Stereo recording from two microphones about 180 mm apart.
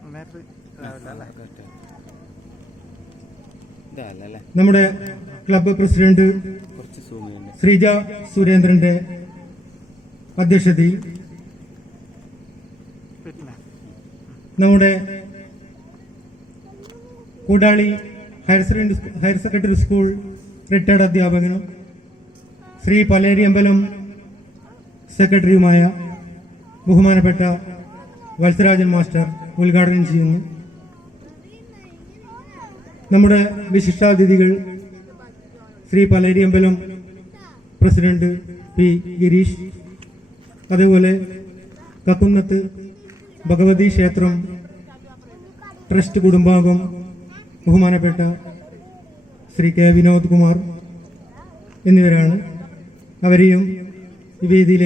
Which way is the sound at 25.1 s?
40° left (ahead or behind).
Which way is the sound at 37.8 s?
40° left (ahead or behind).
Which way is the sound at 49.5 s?
40° left (ahead or behind).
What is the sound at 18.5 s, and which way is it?
A man's voice, 40° left (ahead or behind).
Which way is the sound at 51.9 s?
40° left (ahead or behind).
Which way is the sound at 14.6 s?
40° left (ahead or behind).